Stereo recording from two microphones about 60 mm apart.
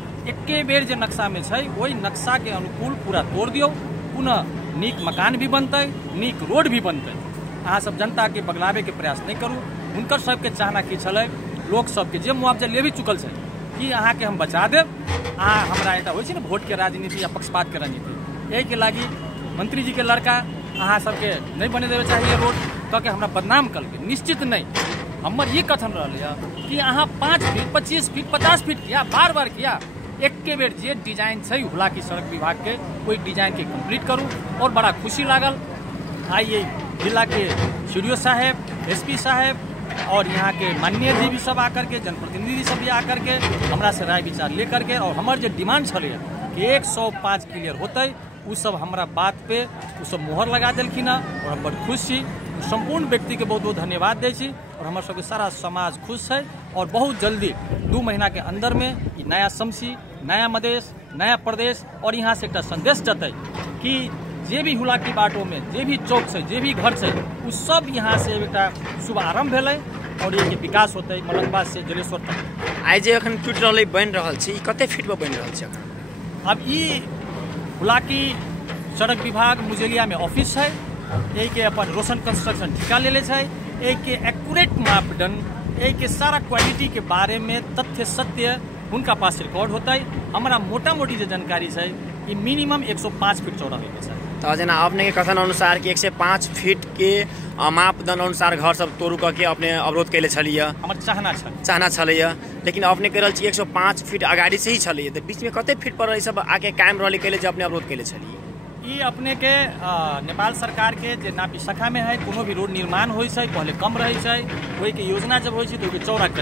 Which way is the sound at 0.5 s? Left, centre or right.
Right.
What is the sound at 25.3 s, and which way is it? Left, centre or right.
Speech, right.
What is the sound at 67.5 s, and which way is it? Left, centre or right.
Speech, right.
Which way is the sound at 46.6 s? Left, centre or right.
Right.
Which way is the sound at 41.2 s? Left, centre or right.
Right.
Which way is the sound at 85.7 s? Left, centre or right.
Right.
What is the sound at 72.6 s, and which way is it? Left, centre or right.
Speech, centre.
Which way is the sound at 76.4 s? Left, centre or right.
Right.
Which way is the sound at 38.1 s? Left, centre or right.
Right.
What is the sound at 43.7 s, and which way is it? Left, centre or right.
Speech, right.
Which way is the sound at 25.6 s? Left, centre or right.
Right.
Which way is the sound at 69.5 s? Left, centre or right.
Right.